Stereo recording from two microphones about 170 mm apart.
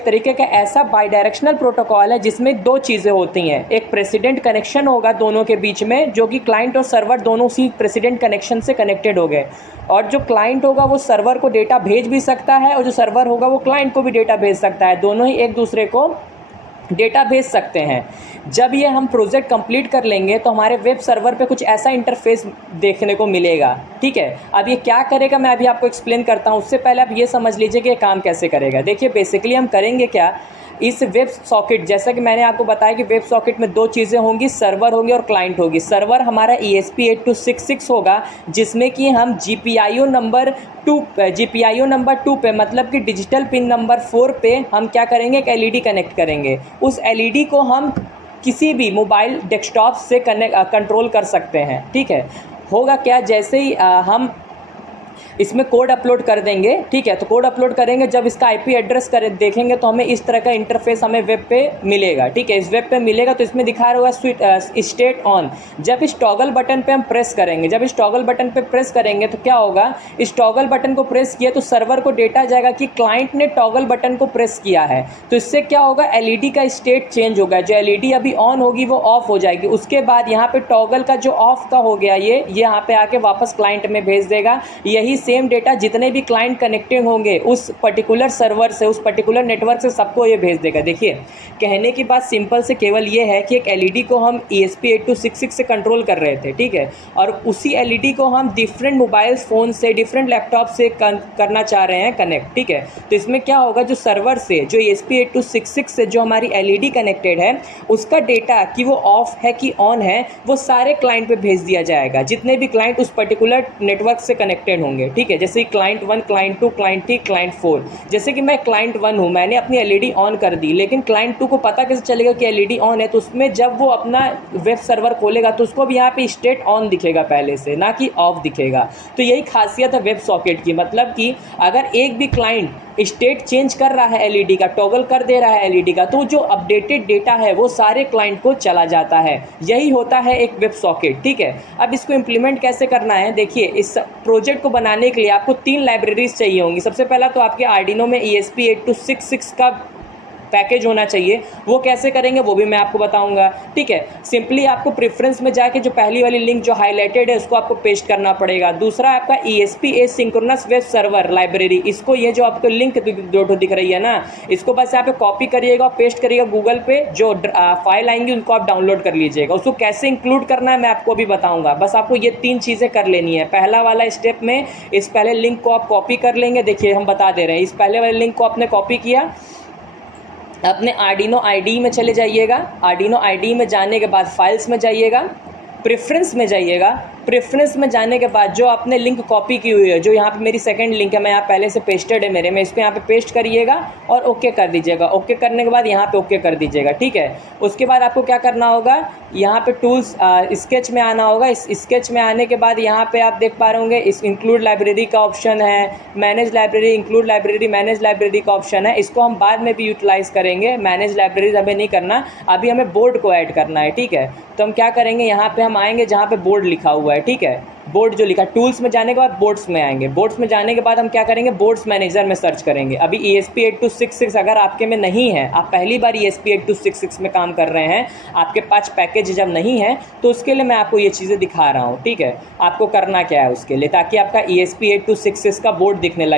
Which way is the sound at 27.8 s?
50° left (ahead or behind).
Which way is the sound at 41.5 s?
55° left (ahead or behind).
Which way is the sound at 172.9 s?
55° left (ahead or behind).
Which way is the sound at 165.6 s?
60° left (ahead or behind).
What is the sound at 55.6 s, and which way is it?
A woman's voice, 50° left (ahead or behind).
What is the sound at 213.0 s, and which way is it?
A woman's voice, 55° left (ahead or behind).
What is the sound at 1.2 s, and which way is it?
Speech, 20° left (ahead or behind).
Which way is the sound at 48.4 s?
50° left (ahead or behind).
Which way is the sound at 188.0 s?
60° left (ahead or behind).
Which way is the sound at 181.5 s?
60° left (ahead or behind).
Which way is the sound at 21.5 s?
50° left (ahead or behind).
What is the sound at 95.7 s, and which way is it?
A woman's voice, 55° left (ahead or behind).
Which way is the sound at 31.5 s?
55° left (ahead or behind).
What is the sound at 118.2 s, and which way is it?
Speech, 55° left (ahead or behind).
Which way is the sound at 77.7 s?
50° left (ahead or behind).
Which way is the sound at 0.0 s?
50° left (ahead or behind).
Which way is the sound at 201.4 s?
55° left (ahead or behind).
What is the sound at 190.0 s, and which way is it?
Speech, 55° left (ahead or behind).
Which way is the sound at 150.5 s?
60° left (ahead or behind).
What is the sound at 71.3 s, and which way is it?
A woman's voice, 50° left (ahead or behind).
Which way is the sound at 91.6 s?
75° left (ahead or behind).